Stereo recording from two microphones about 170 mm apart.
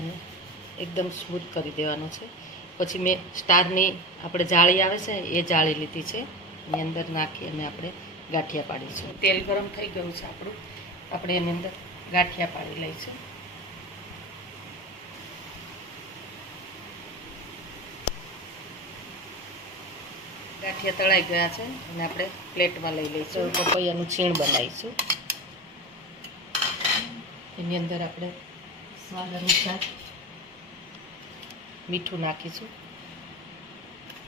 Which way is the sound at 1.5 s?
45° left (ahead or behind).